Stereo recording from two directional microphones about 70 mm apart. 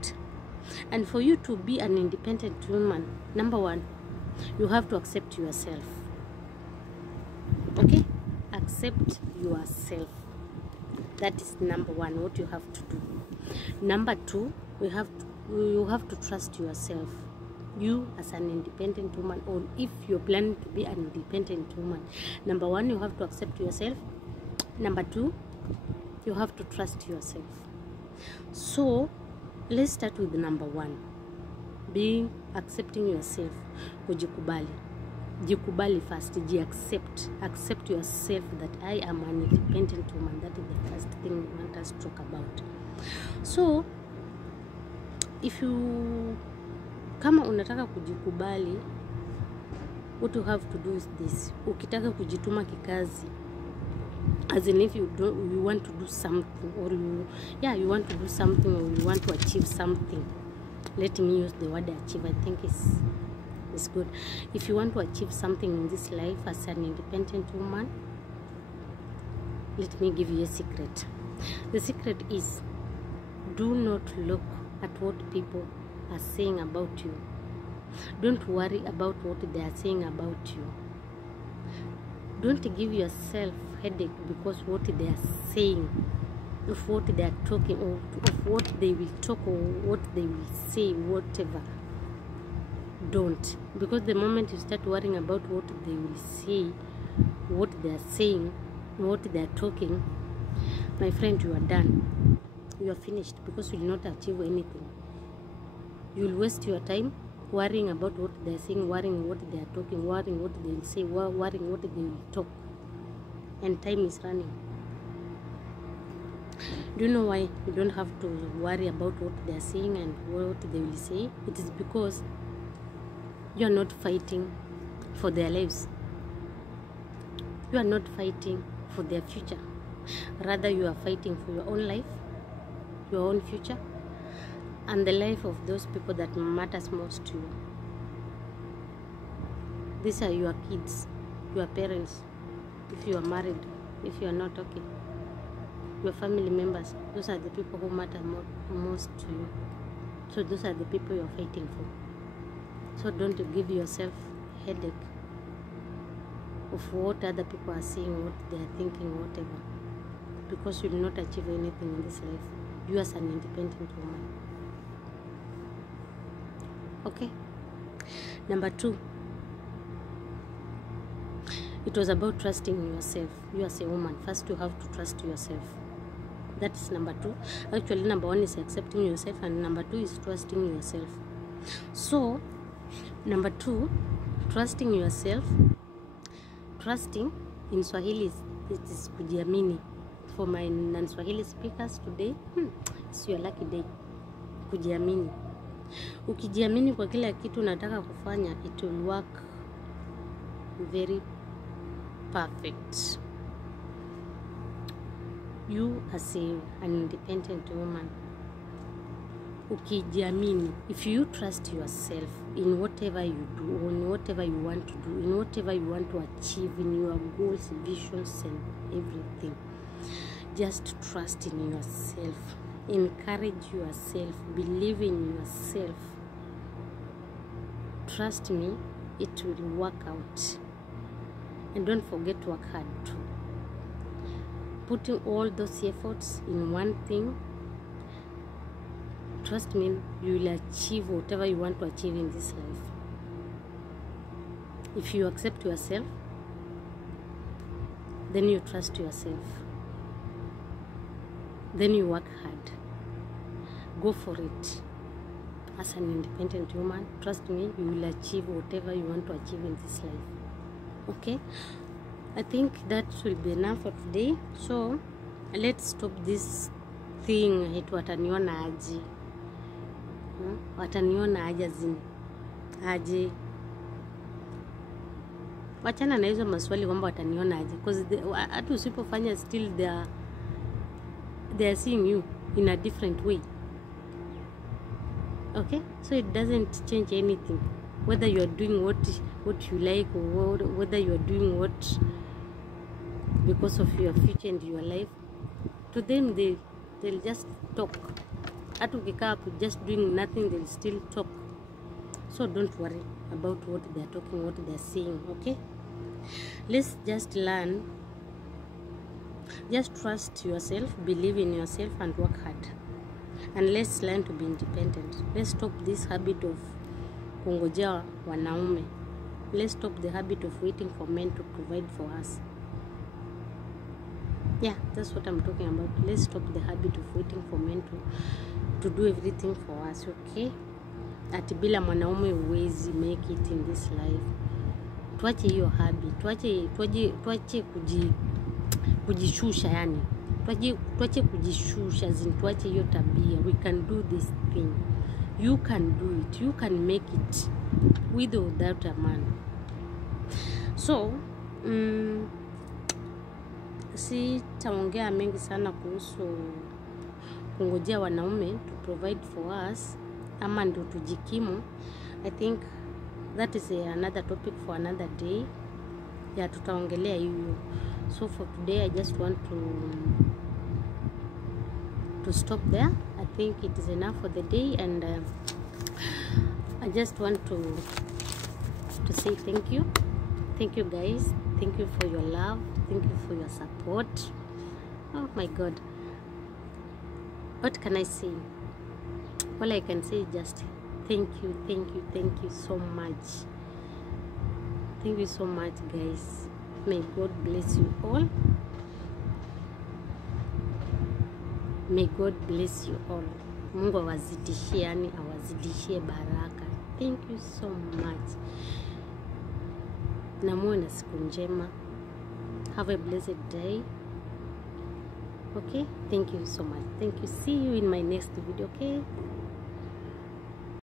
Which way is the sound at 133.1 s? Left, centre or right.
Centre.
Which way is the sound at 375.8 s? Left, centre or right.
Centre.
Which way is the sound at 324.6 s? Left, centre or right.
Centre.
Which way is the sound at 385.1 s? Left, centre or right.
Centre.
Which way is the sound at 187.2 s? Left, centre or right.
Centre.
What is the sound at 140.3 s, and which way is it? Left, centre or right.
Music, centre.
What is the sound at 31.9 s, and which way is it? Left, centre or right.
Speech, centre.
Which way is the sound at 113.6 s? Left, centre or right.
Centre.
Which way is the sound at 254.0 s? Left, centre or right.
Centre.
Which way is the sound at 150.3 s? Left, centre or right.
Centre.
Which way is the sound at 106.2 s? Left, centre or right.
Centre.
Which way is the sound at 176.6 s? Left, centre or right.
Centre.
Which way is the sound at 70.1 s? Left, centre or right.
Centre.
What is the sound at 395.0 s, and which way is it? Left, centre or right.
Speech, centre.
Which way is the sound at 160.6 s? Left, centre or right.
Centre.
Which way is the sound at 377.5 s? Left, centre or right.
Centre.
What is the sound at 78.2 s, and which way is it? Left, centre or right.
Speech, centre.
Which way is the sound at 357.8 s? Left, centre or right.
Centre.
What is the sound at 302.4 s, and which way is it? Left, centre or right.
Speech, centre.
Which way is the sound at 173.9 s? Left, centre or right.
Right.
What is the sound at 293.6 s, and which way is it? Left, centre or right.
Speech, centre.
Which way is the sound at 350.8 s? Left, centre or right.
Centre.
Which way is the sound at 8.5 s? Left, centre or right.
Centre.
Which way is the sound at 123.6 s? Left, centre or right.
Right.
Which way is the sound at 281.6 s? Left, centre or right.
Centre.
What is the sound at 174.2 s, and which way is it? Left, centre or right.
Speech, centre.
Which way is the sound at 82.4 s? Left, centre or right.
Centre.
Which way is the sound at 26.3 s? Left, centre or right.
Centre.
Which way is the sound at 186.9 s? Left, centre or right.
Centre.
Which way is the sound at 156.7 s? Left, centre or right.
Centre.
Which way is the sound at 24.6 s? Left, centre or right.
Centre.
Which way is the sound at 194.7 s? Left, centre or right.
Centre.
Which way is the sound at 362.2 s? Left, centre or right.
Centre.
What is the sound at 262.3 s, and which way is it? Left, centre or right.
Speech, centre.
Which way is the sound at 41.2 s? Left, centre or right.
Centre.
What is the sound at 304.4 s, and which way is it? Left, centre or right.
Speech, centre.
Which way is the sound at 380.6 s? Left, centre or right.
Centre.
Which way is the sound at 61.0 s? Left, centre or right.
Centre.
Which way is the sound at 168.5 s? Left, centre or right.
Centre.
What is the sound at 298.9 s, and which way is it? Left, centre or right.
Speech, centre.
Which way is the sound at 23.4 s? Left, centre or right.
Centre.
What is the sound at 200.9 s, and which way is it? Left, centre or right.
Speech, centre.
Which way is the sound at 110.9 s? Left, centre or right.
Centre.